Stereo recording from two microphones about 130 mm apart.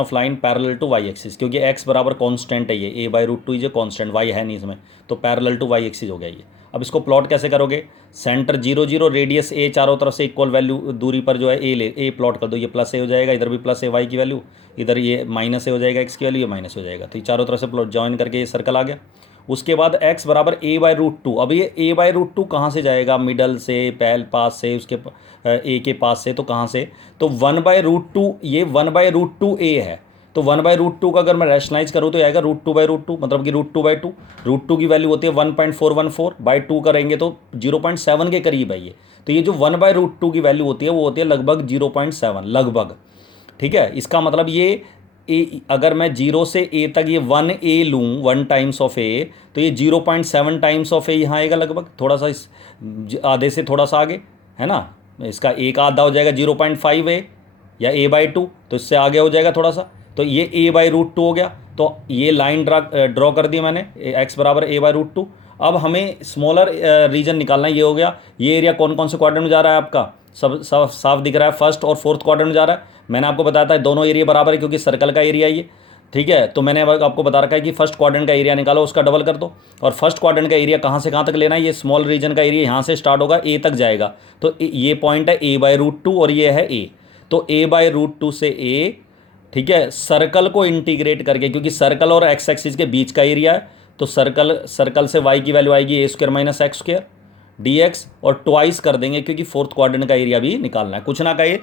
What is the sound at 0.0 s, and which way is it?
Speech, 50° left (ahead or behind).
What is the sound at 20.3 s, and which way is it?
Speech, 50° left (ahead or behind).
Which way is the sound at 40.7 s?
45° left (ahead or behind).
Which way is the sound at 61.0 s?
45° left (ahead or behind).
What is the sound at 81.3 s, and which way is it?
Speech, 45° left (ahead or behind).